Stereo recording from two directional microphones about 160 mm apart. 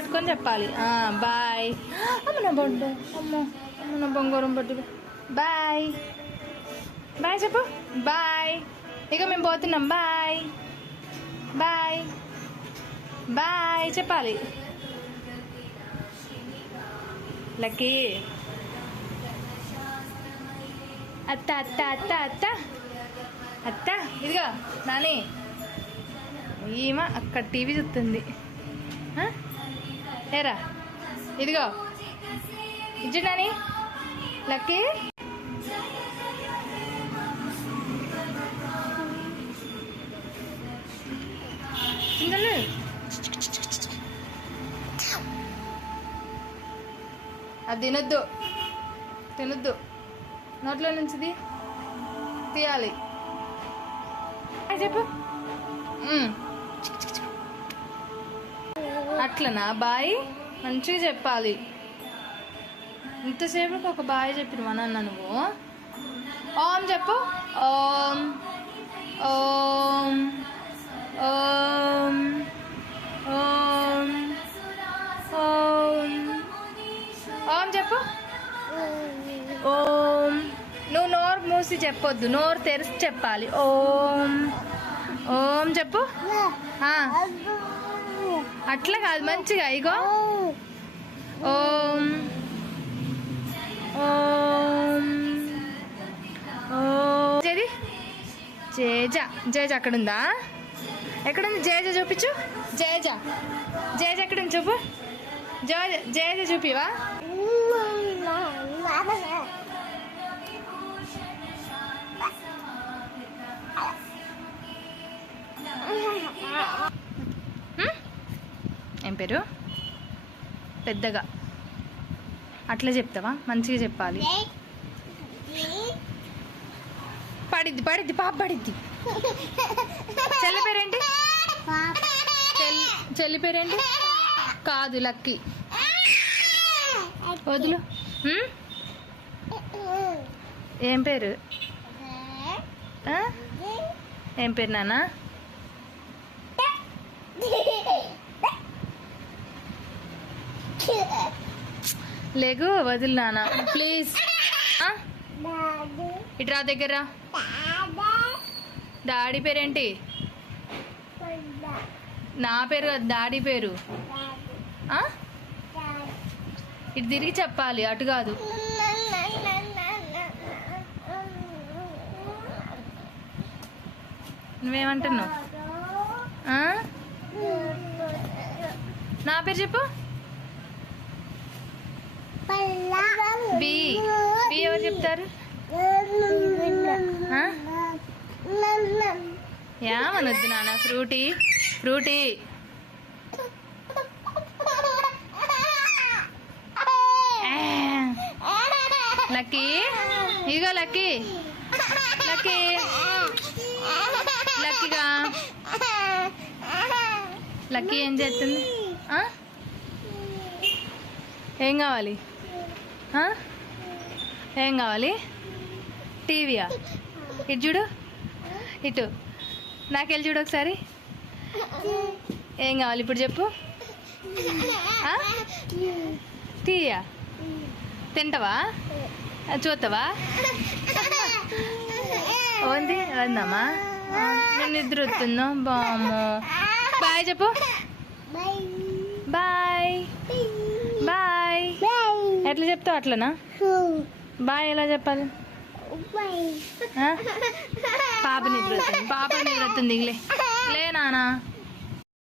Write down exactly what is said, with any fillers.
పెట్టుకొని చెప్పాలి. బాయ్. అమ్మ నా బొడ్డు, అమ్మో అమ్మ నా బంగారం బొడ్డు. బాయ్ బాయ్ చెప్పు. బాయ్. ఇక మేము పోతున్నాం. బాయ్ బాయ్ బాయ్ చెప్పాలి. లక్కీ అత్త అత్త అత్త అత్త అత్త. ఇదిగో నాని, ఈమె అక్కడ టీవీ చూస్తుంది. ఏరా ఇదిగో ఇజ్జు నాని. లక్కీ అది తినొద్దు, తినొద్దు. నోట్లో నుంచిది తీయాలి. చెప్పు. అట్లనా బాయ్? మంచిగా చెప్పాలి. ఇంతసేపు ఒక బాయ్ చెప్పిన మన అన్న నువ్వు. ఓం చెప్పు. ఓం ఓం ఓం ఓం ఓం ఓం చెప్పు. ఓం. నువ్వు నోరు మూసి చెప్పొద్దు, నోరు తెరిచి చెప్పాలి. ఓం ఓం చెప్పు. అట్లా కాదు, మంచిగా. ఇగో ఓం ఓం ఓం. జేది జేజ. జేజ అక్కడ ఉందా? ఎక్కడుంది? జేజ చూపించు. జేజ జేజ ఎక్కడుంది చూపు. జేజ జేజ చూపివా? ఏం పేరు? పెద్దగా అట్లా చెప్తావా? మంచిగా చెప్పాలి. పడిద్ది పడిద్ది పాప పడిద్ది. చెల్లి పేరేంటి? చెల్లి పేరేంటి? కాదు, లక్కీ. వదులు. ఏం పేరు? ఏం పేరు నాన్న? లేగు, వదిలి నాన్న ప్లీజ్. ఇట్రా దగ్గర. డాడీ పేరేంటి? నా పేరు కాదు, డాడీ పేరు. ఇటు తిరిగి చెప్పాలి, అటు కాదు. నువ్వేమంటున్నావు? నా పేరు చెప్పు. బి. బి ఎవరు చెప్తారు? ఏమనొద్దు నాన్న. ఫ్రూటీ. ఫ్రూటీ. లక్కీ. ఇదిగో లక్కీ. లక్కీ. లక్కీగా. లక్కీ ఏం చేస్తుంది? ఏం కావాలి? ఏం కావాలి? టీవీయా? ఇటు చూడు, ఇటు నాకెళ్ళి చూడు ఒకసారి. ఏం కావాలి ఇప్పుడు చెప్పు. టీవీయా? తింటావా? చూస్తావా? ఓంది అందమ్మా. నేను నిద్ర వస్తుందో బామ్మో. బాయ్ చెప్పు. Bye bye. ఎట్లా చెప్తావు? అట్లనా? బాయ్ ఎలా చెప్పాలి? పాప నిద్ర వస్తుంది, పాప నిద్ర వస్తుంది. లే లే నానా.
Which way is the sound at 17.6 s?
10° left (ahead or behind).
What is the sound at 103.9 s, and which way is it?
A woman's voice, 15° left (ahead or behind).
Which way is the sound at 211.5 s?
5° left (ahead or behind).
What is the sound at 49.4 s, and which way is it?
A woman's voice, 10° left (ahead or behind).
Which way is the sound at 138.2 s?
5° left (ahead or behind).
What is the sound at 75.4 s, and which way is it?
Child singing, 5° left (ahead or behind).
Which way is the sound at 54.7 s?
10° left (ahead or behind).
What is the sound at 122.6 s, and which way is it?
A woman's voice, 5° left (ahead or behind).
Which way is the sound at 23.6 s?
10° left (ahead or behind).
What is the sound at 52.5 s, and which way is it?
A woman's voice, 15° left (ahead or behind).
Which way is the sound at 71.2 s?
5° left (ahead or behind).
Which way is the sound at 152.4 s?
15° left (ahead or behind).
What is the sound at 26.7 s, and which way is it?
A woman's voice, 10° left (ahead or behind).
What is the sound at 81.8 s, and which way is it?
A woman's voice, 10° left (ahead or behind).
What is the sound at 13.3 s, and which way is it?
A woman's voice, 15° left (ahead or behind).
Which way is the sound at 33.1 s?
5° left (ahead or behind).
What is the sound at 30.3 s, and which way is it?
A woman's voice, 5° left (ahead or behind).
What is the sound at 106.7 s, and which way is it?
A woman's voice, 20° left (ahead or behind).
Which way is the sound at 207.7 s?
Centre (ahead or behind).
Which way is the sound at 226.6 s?
Centre (ahead or behind).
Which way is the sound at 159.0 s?
5° right (ahead or behind).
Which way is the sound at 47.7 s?
10° left (ahead or behind).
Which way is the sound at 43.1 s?
25° left (ahead or behind).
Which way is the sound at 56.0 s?
20° left (ahead or behind).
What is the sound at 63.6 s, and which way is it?
Speech, centre (ahead or behind).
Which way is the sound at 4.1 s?
15° left (ahead or behind).